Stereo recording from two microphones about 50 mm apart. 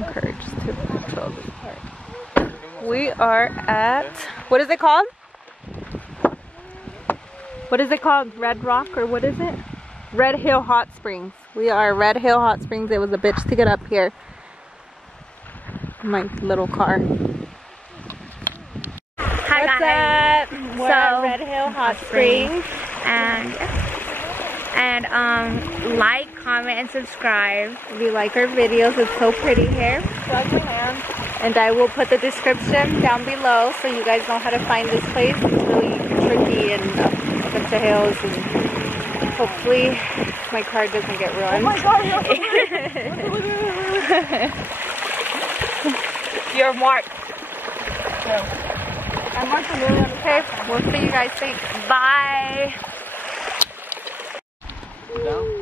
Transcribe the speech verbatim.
Encouraged to totally park. We are at, what is it called? What is it called? Red Rock or what is it? Red Hill Hot Springs. We are Red Hill Hot Springs. It was a bitch to get up here. My little car. Hi What's guys. Up? We're so, at Red Hill Hot Springs. And and um like, comment, and subscribe if you like our videos. It's so pretty here. Plug my hand. And I will put the description down below so you guys know how to find this place. It's really tricky and uh, a bunch of hills, and hopefully my car doesn't get ruined. Oh my god, you're marked. Yeah. I'm marked a little. Okay, we'll see you guys. Thanks. Bye. Down.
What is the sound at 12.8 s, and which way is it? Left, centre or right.
Speech, right.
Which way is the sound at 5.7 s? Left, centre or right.
Left.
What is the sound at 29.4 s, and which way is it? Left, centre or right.
Speech, right.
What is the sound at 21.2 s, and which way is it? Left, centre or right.
Speech, centre.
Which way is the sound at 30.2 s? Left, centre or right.
Left.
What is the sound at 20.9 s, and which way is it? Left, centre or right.
Speech, right.